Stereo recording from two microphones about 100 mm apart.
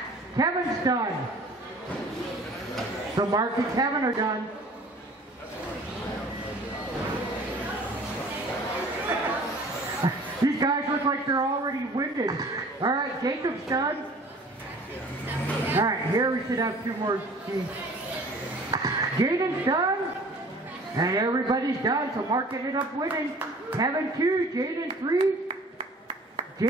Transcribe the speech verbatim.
Kevin's done. So Mark and Kevin are done. These guys look like they're already winded. All right, Jacob's done. All right, here we should have two more teams. Jaden's done. And everybody's done, so Mark ended up winning. Kevin two, Jaden three.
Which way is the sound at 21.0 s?
45° right (ahead or behind).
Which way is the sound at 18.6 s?
40° right (ahead or behind).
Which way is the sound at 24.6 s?
45° right (ahead or behind).